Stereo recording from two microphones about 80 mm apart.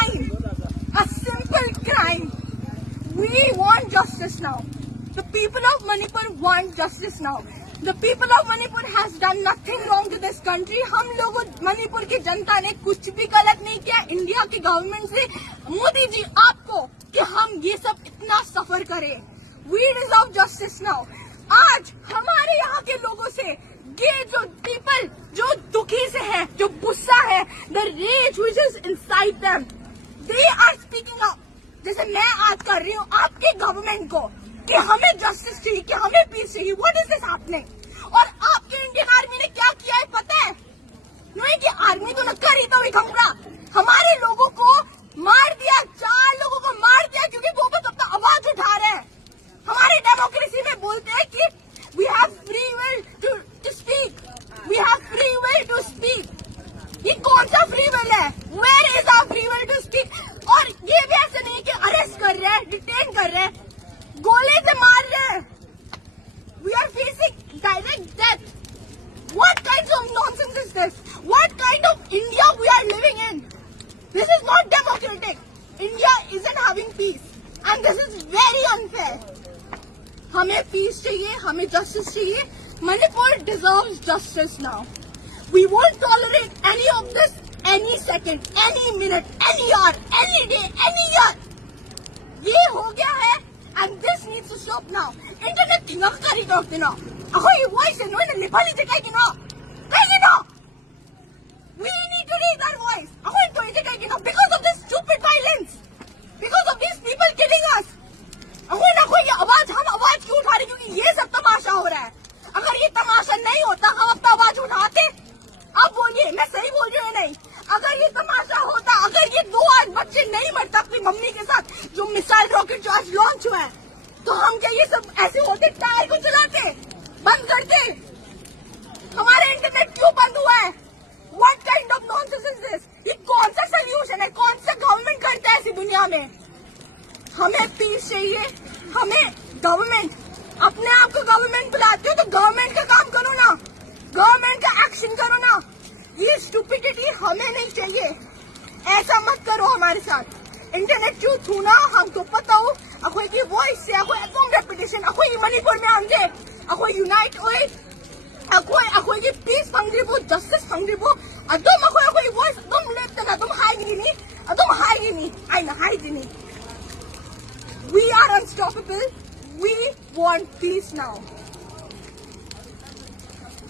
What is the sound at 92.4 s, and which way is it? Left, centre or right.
Speech, left.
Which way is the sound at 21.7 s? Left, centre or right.
Left.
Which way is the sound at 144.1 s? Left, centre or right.
Left.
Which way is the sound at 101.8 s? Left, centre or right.
Left.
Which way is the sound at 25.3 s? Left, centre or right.
Centre.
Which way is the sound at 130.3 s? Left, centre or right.
Left.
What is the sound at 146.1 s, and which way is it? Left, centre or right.
Speech, left.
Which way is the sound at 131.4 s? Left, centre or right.
Left.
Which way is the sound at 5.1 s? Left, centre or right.
Left.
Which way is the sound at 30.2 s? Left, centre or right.
Left.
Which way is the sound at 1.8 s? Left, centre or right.
Left.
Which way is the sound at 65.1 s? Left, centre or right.
Left.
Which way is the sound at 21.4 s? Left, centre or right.
Left.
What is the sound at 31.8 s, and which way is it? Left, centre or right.
A woman's voice, left.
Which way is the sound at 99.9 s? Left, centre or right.
Left.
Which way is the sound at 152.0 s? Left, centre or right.
Left.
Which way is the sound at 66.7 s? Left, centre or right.
Left.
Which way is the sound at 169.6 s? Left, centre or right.
Left.